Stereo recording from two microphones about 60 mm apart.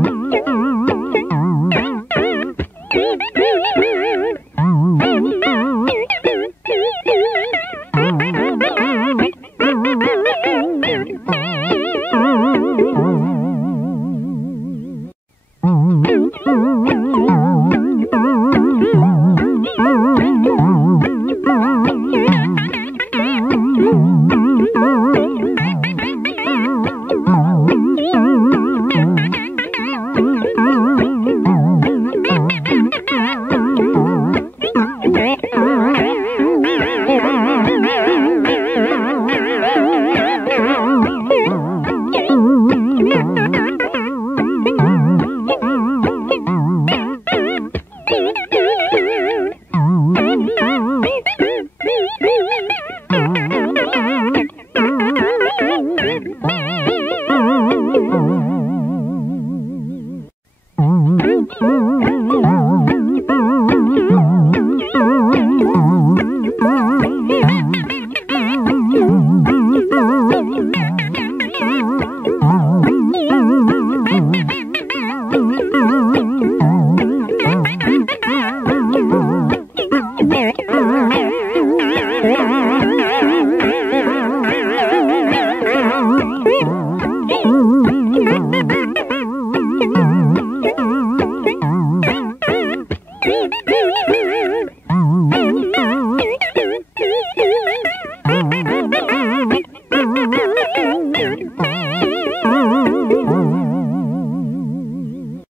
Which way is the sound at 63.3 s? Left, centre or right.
Left.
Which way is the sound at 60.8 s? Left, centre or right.
Left.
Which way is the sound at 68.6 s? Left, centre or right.
Left.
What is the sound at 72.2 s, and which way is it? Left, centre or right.
Music, left.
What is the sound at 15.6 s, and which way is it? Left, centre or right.
Music, left.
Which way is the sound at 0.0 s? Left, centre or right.
Left.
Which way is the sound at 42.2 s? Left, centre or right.
Left.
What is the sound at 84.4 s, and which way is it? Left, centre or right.
Music, left.